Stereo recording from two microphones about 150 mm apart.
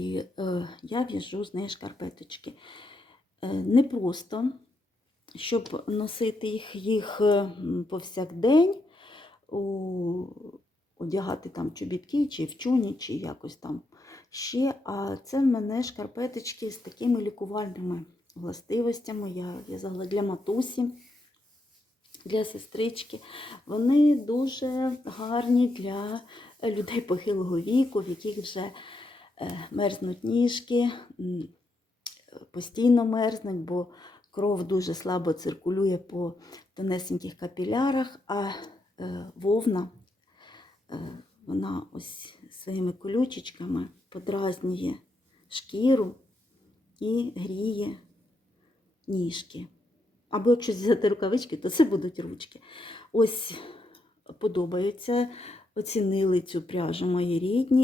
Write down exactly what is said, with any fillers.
І е, я в'яжу з неї шкарпеточки. Е, не просто, щоб носити їх, їх повсякдень, у, одягати там чобітки, чи в чуні, чи якось там ще. А це в мене шкарпеточки з такими лікувальними властивостями. Я в'язала для матусі, для сестрички. Вони дуже гарні для людей похилого віку, в яких вже мерзнуть ніжки, постійно мерзнуть, бо кров дуже слабо циркулює по тонесеньких капілярах, а вовна, вона ось своїми колючечками подразнює шкіру і гріє ніжки. Або якщо взяти рукавички, то це будуть ручки. Ось подобаються, оцінили цю пряжу мої рідні.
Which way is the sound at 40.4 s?
30° left (ahead or behind).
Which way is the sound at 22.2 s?
35° left (ahead or behind).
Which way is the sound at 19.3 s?
25° left (ahead or behind).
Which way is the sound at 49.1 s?
30° left (ahead or behind).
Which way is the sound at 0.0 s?
30° left (ahead or behind).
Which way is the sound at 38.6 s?
30° left (ahead or behind).